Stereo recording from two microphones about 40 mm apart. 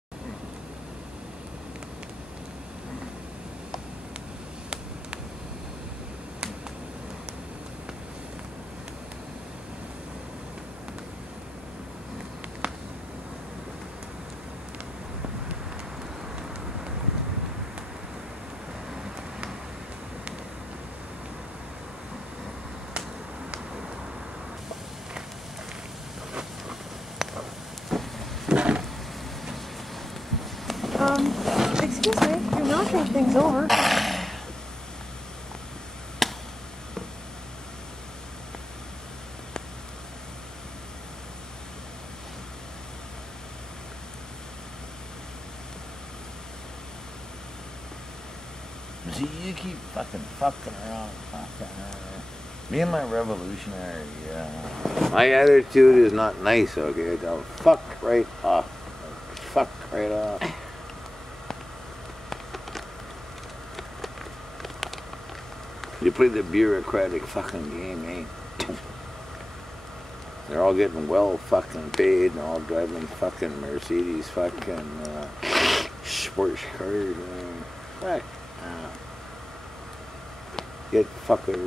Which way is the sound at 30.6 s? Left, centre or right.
Centre.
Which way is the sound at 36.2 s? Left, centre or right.
Centre.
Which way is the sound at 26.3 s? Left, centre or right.
Centre.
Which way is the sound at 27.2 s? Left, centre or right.
Centre.